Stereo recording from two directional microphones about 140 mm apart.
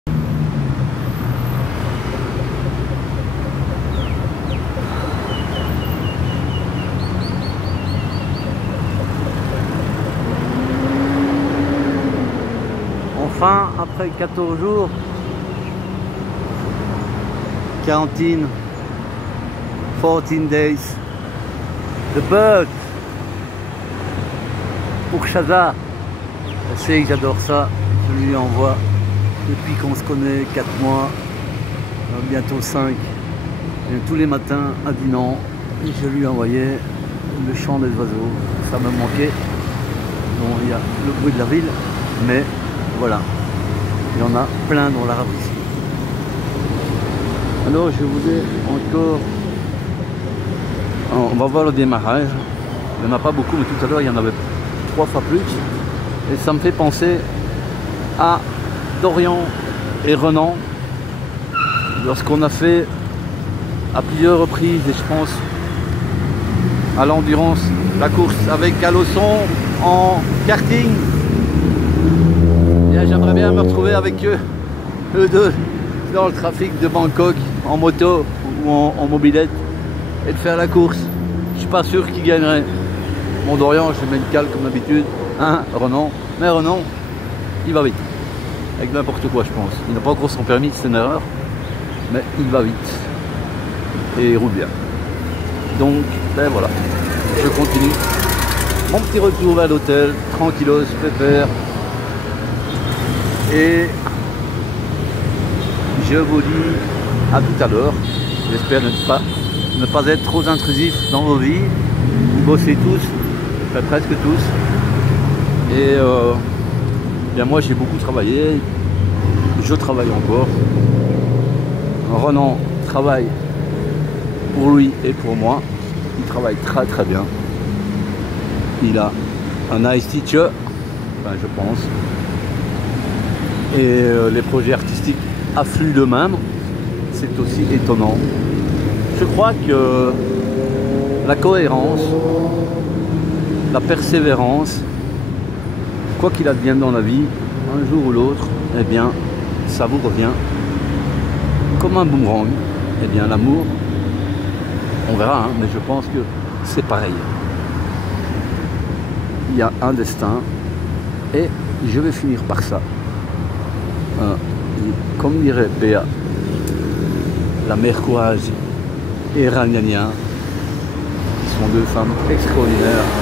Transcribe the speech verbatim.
Enfin, après quatorze jours, quarantaine, fourteen days, the bird pour Shaza. Je sais que j'adore ça, je lui envoie depuis qu'on se connaît, quatre mois, bientôt cinq. Et tous les matins à Dinan, je lui envoyais le chant des oiseaux. Ça me manquait. Bon, il y a le bruit de la ville, mais voilà, il y en a plein dans l'arbre ici. Alors je voulais encore... On va voir le démarrage. Il n'y en a pas beaucoup, mais tout à l'heure il y en avait trois fois plus. Et ça me fait penser à Dorian et Renan. Lorsqu'on a fait à plusieurs reprises, et je pense à l'endurance, la course avec Callosson en karting. J'aimerais bien me retrouver avec eux, eux deux, dans le trafic de Bangkok, en moto ou en, en mobilette, et de faire la course. Je suis pas sûr qu'ils gagneraient. Mon Dorian, je mets le cal comme d'habitude, hein, Renan. Mais Renan, il va vite. Avec n'importe quoi, je pense. Il n'a pas encore son permis, c'est une erreur. Mais il va vite. Et il roule bien. Donc, ben voilà. Je continue. Mon petit retour vers l'hôtel, tranquillos, pépère. Et je vous dis à tout à l'heure. J'espère ne pas, ne pas être trop intrusif dans vos vies. Vous bossez tous, enfin, presque tous. Et euh, bien moi j'ai beaucoup travaillé. Je travaille encore. Renan travaille pour lui et pour moi. Il travaille très très bien. Il a un nice teacher, enfin, je pense. Et euh, les projets artistiques affluent de même. C'est aussi étonnant. Je crois que la cohérence, la persévérance, quoi qu'il advienne dans la vie, un jour ou l'autre, eh bien, ça vous revient comme un boomerang. Eh bien, l'amour, on verra, hein, mais je pense que c'est pareil. Il y a un destin et je vais finir par ça. Euh, comme dirait Béa, la mère Courage et Ragnagna, qui sont deux femmes extraordinaires.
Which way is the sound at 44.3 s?
20° right (ahead or behind).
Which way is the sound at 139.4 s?
15° left (ahead or behind).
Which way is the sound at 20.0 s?
25° right (ahead or behind).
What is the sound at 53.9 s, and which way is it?
Speech, 10° left (ahead or behind).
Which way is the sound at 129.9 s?
20° left (ahead or behind).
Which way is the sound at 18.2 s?
55° left (ahead or behind).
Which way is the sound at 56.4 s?
10° left (ahead or behind).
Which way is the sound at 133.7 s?
35° left (ahead or behind).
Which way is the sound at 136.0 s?
10° left (ahead or behind).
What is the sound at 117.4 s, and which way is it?
Speech, 15° left (ahead or behind).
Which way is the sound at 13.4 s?
15° right (ahead or behind).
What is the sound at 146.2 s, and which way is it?
Speech, 15° left (ahead or behind).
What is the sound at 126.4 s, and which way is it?
Speech, 10° left (ahead or behind).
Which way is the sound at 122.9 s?
5° left (ahead or behind).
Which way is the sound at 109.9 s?
5° right (ahead or behind).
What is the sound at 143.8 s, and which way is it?
Speech, 15° left (ahead or behind).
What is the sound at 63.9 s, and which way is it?
Speech, 5° left (ahead or behind).